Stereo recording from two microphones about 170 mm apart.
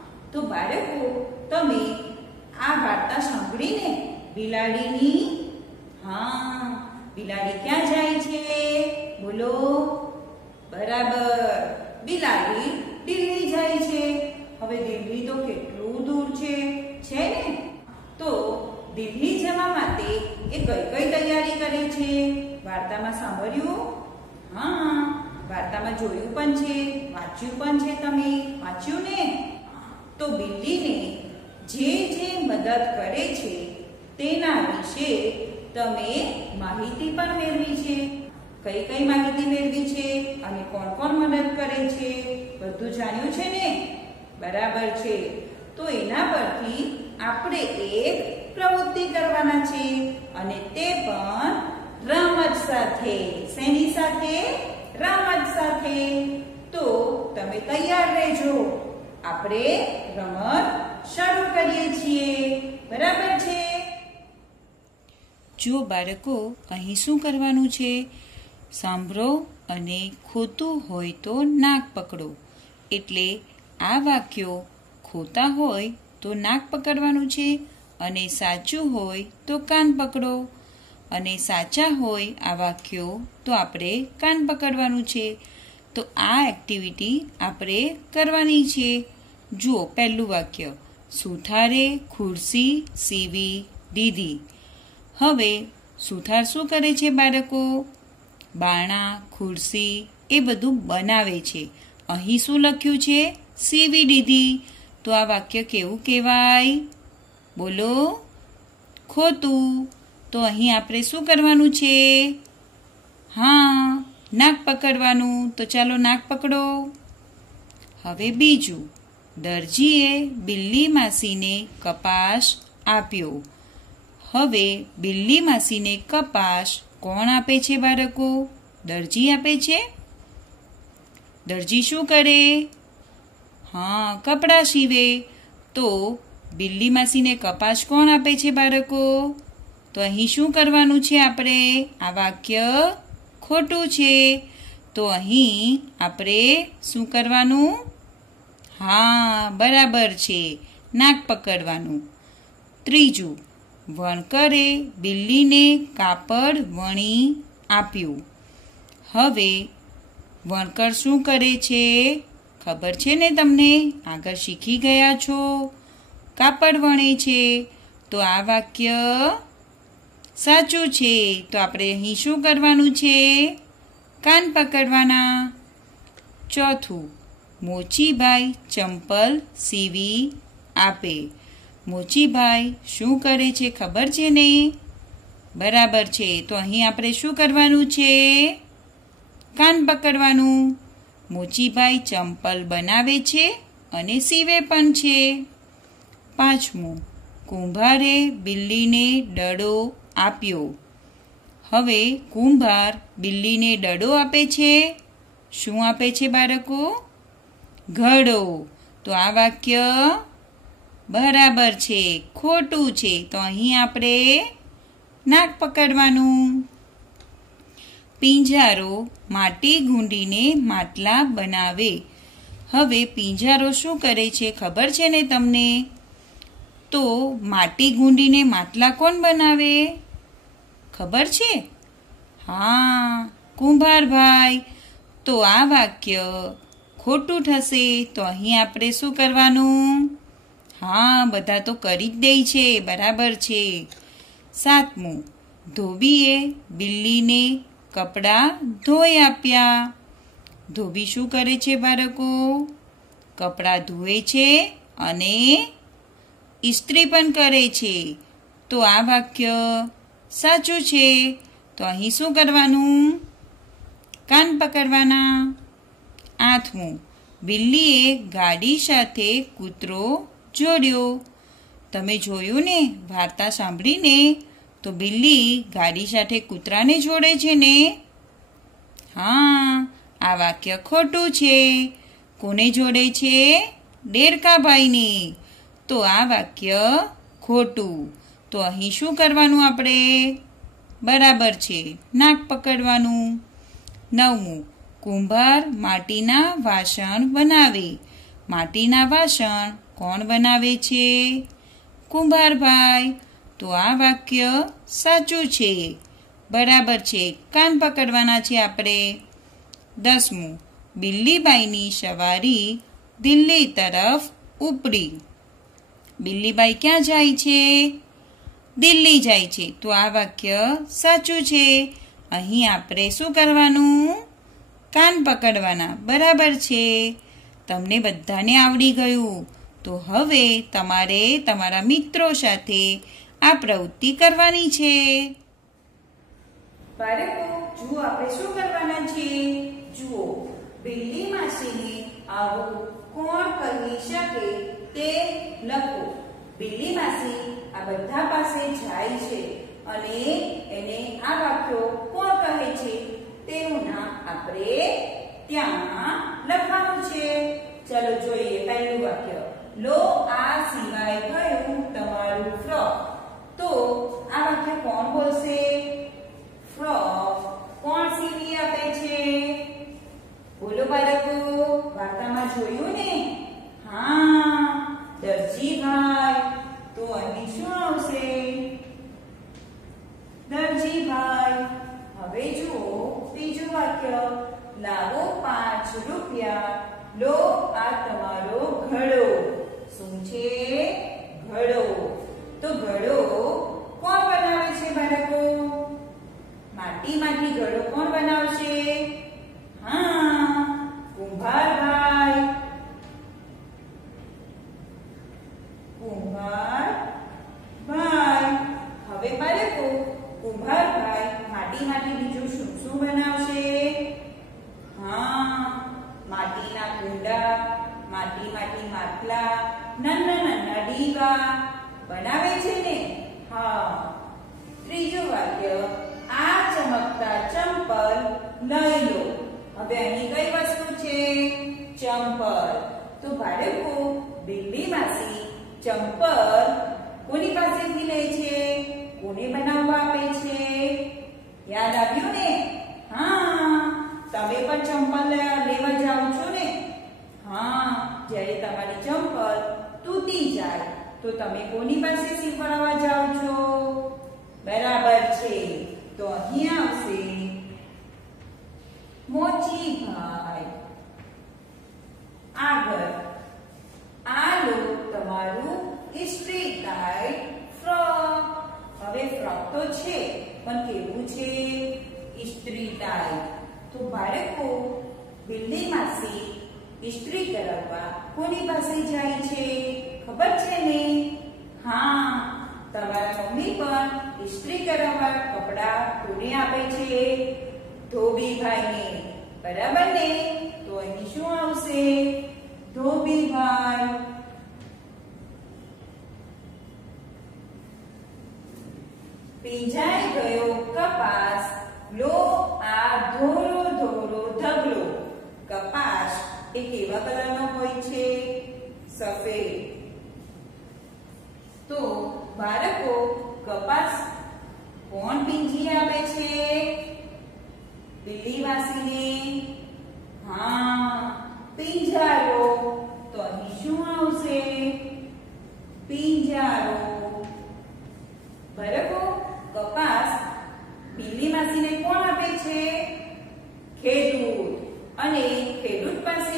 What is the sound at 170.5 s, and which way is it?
Speech, 50° left (ahead or behind).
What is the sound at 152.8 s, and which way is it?
A woman's voice, 55° left (ahead or behind).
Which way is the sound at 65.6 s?
55° left (ahead or behind).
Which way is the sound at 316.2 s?
50° left (ahead or behind).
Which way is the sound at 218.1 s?
50° left (ahead or behind).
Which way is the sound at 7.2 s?
Centre (ahead or behind).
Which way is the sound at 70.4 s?
55° left (ahead or behind).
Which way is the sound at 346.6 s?
10° left (ahead or behind).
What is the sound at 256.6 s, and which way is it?
A woman's voice, 50° left (ahead or behind).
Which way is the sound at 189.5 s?
50° left (ahead or behind).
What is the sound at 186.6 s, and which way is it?
Speech, 50° left (ahead or behind).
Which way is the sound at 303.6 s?
50° left (ahead or behind).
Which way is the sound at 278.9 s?
50° left (ahead or behind).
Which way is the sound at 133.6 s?
50° left (ahead or behind).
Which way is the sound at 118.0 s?
50° left (ahead or behind).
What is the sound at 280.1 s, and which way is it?
A woman's voice, 50° left (ahead or behind).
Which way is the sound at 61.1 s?
5° left (ahead or behind).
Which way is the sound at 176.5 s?
50° left (ahead or behind).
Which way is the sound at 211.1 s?
50° left (ahead or behind).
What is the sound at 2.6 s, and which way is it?
A woman's voice, centre (ahead or behind).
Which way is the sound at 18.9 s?
5° left (ahead or behind).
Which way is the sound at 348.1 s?
20° left (ahead or behind).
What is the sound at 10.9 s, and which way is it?
A woman's voice, centre (ahead or behind).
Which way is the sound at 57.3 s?
Centre (ahead or behind).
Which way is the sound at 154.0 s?
50° left (ahead or behind).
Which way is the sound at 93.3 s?
50° left (ahead or behind).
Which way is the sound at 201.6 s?
50° left (ahead or behind).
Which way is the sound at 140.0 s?
50° left (ahead or behind).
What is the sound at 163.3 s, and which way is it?
Speech, 50° left (ahead or behind).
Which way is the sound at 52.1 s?
Centre (ahead or behind).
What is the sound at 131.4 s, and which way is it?
A woman's voice, 55° left (ahead or behind).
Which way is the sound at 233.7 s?
50° left (ahead or behind).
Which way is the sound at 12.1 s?
Centre (ahead or behind).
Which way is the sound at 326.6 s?
55° left (ahead or behind).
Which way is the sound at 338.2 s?
5° left (ahead or behind).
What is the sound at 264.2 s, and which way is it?
A woman's voice, 50° left (ahead or behind).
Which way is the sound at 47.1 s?
Centre (ahead or behind).